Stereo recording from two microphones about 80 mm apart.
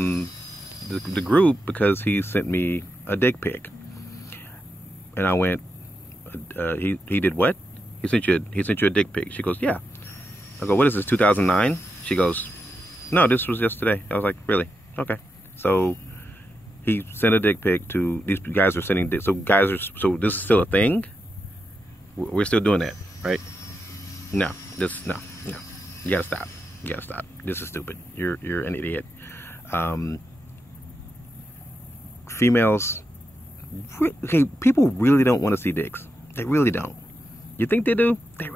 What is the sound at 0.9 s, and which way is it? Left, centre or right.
Speech, centre.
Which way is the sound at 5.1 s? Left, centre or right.
Left.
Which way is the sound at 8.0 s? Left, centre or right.
Centre.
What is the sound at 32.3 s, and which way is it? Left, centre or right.
Speech, left.